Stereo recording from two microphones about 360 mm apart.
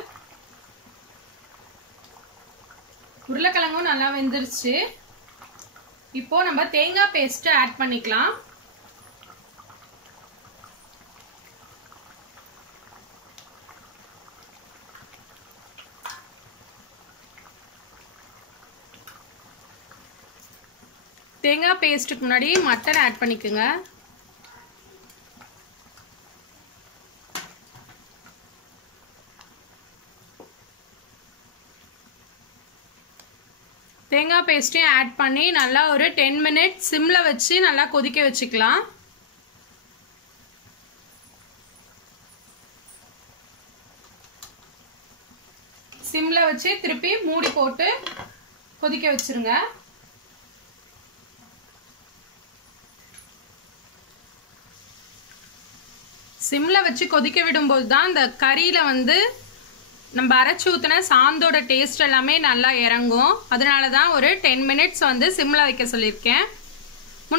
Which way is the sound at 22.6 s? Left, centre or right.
Left.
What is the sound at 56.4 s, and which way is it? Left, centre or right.
A woman's voice, left.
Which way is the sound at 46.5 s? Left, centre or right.
Right.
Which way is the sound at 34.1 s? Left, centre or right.
Left.